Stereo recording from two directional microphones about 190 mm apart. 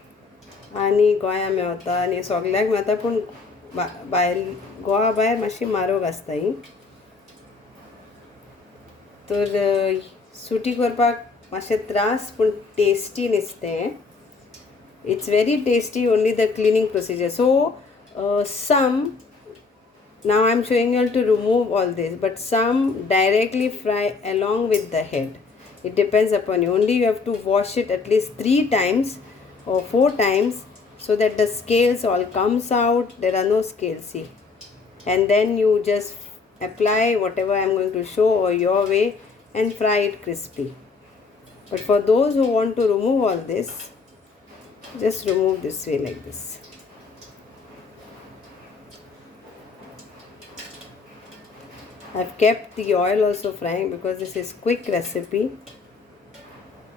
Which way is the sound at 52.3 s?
35° left (ahead or behind).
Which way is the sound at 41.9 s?
35° left (ahead or behind).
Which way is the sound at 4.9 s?
35° left (ahead or behind).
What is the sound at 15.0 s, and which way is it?
Speech, 35° left (ahead or behind).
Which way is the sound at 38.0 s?
35° left (ahead or behind).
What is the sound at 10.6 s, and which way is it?
Speech, 35° left (ahead or behind).